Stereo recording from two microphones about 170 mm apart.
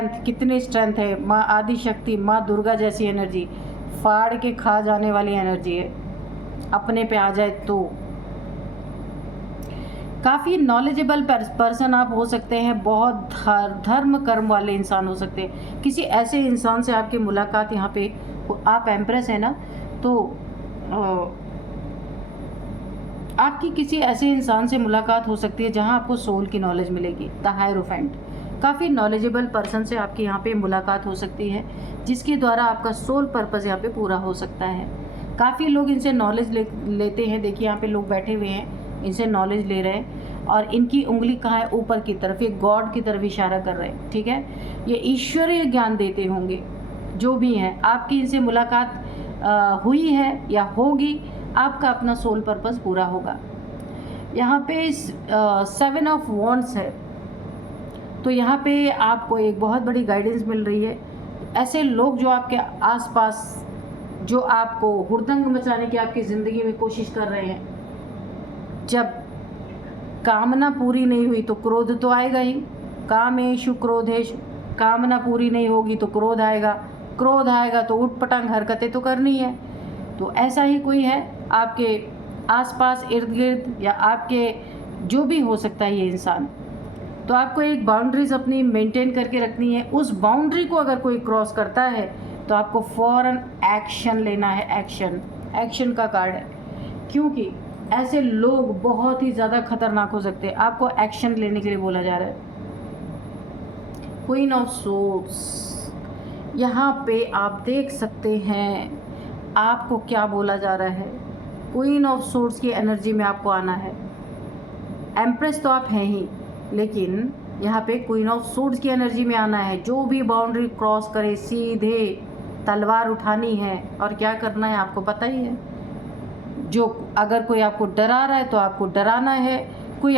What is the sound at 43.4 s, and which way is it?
A woman's voice, 40° right (ahead or behind).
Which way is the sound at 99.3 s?
40° right (ahead or behind).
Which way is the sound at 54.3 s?
45° right (ahead or behind).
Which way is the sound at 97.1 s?
40° right (ahead or behind).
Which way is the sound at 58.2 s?
30° right (ahead or behind).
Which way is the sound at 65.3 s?
55° right (ahead or behind).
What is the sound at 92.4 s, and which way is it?
A woman's voice, 40° right (ahead or behind).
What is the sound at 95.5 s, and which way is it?
A woman's voice, 30° right (ahead or behind).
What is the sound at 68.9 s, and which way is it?
A woman's voice, 25° right (ahead or behind).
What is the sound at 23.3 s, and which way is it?
A woman's voice, 40° right (ahead or behind).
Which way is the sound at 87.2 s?
35° right (ahead or behind).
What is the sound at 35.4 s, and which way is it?
A woman's voice, 40° right (ahead or behind).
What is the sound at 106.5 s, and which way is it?
A woman's voice, 25° right (ahead or behind).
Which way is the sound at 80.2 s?
40° right (ahead or behind).